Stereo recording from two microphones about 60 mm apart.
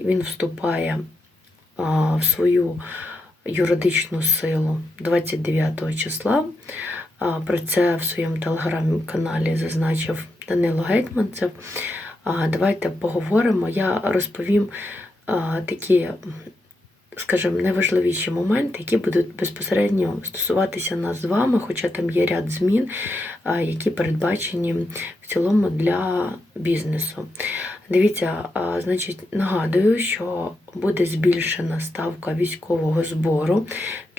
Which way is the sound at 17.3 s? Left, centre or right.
Right.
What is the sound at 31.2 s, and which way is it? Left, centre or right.
Speech, right.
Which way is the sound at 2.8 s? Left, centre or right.
Right.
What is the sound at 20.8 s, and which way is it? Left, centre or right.
Speech, right.